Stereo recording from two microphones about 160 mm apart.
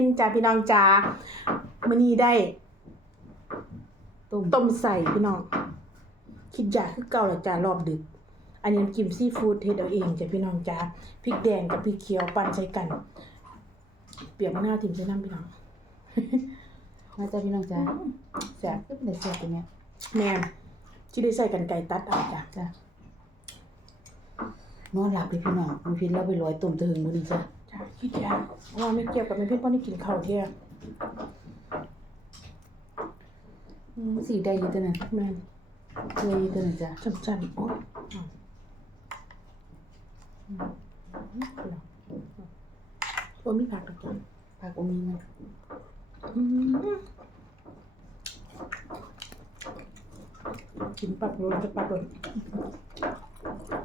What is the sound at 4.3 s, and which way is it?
Speech, 20° right (ahead or behind).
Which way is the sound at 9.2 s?
20° right (ahead or behind).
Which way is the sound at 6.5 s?
20° right (ahead or behind).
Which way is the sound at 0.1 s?
20° right (ahead or behind).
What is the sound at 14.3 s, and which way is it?
Speech, 25° right (ahead or behind).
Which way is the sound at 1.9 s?
20° right (ahead or behind).